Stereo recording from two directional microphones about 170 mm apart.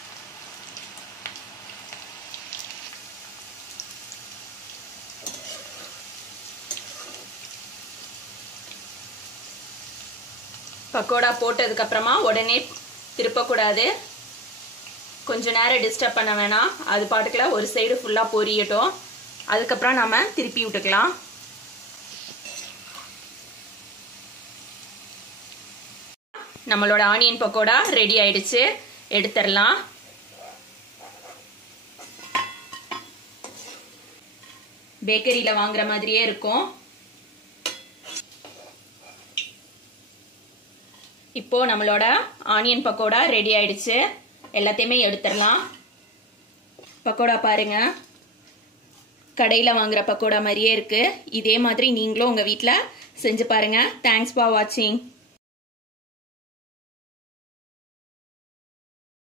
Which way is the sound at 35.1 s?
60° left (ahead or behind).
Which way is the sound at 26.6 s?
20° left (ahead or behind).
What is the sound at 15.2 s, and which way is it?
Speech, 30° left (ahead or behind).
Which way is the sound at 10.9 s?
15° left (ahead or behind).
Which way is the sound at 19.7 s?
15° left (ahead or behind).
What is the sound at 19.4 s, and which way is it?
Speech, 15° left (ahead or behind).